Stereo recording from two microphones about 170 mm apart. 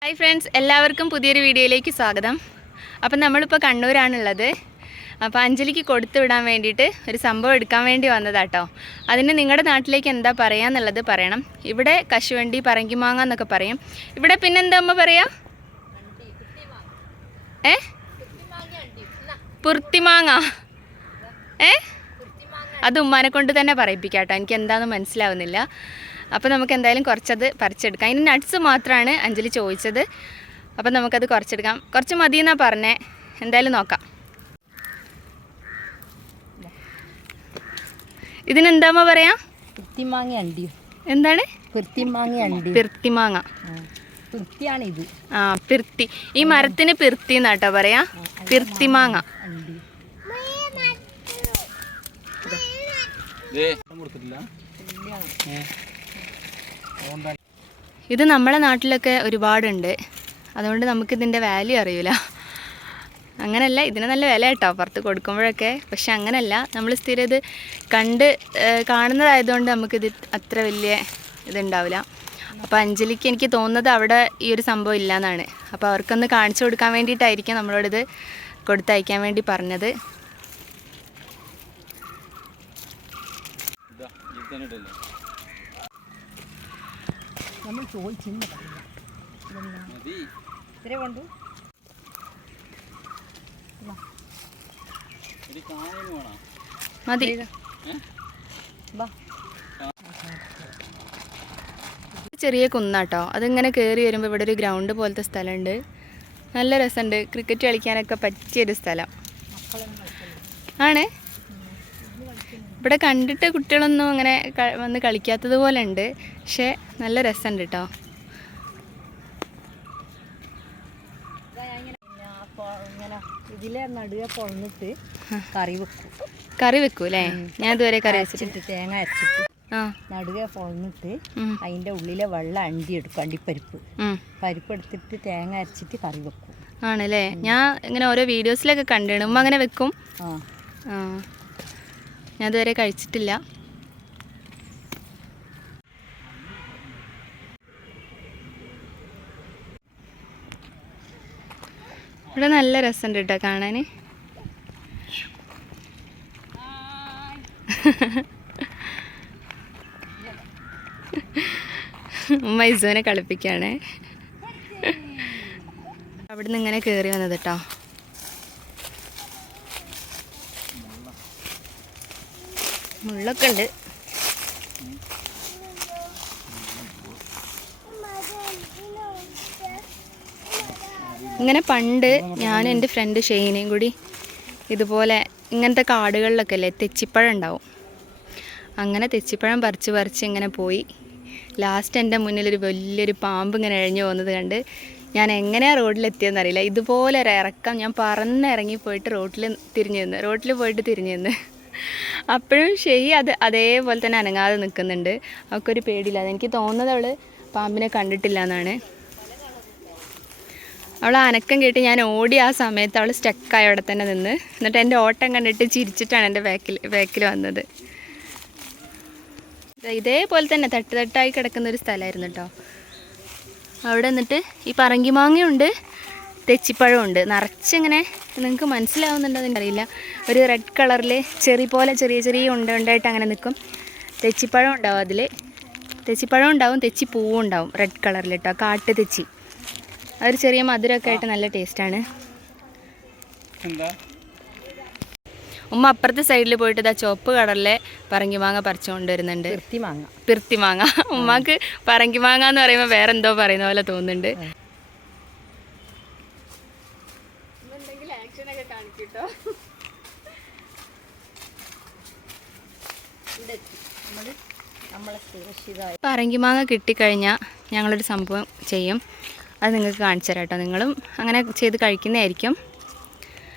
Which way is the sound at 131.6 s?
45° right (ahead or behind).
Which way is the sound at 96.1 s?
40° left (ahead or behind).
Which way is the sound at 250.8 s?
Centre (ahead or behind).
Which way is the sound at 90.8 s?
45° right (ahead or behind).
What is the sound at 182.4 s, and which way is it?
Speech, 5° right (ahead or behind).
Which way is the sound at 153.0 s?
5° right (ahead or behind).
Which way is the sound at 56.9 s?
55° right (ahead or behind).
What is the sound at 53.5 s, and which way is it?
Speech, 55° right (ahead or behind).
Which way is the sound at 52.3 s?
60° right (ahead or behind).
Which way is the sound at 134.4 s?
45° right (ahead or behind).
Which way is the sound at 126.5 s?
Centre (ahead or behind).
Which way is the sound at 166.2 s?
5° left (ahead or behind).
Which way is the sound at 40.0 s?
35° right (ahead or behind).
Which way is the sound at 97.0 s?
5° right (ahead or behind).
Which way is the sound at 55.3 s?
35° right (ahead or behind).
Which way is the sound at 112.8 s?
Centre (ahead or behind).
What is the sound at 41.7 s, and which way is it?
Speech, 45° right (ahead or behind).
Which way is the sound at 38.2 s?
Centre (ahead or behind).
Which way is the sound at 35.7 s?
25° right (ahead or behind).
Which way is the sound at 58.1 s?
Centre (ahead or behind).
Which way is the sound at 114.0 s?
Centre (ahead or behind).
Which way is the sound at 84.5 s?
25° right (ahead or behind).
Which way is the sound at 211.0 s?
Centre (ahead or behind).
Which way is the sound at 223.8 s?
Centre (ahead or behind).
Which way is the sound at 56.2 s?
70° right (ahead or behind).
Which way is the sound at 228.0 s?
5° right (ahead or behind).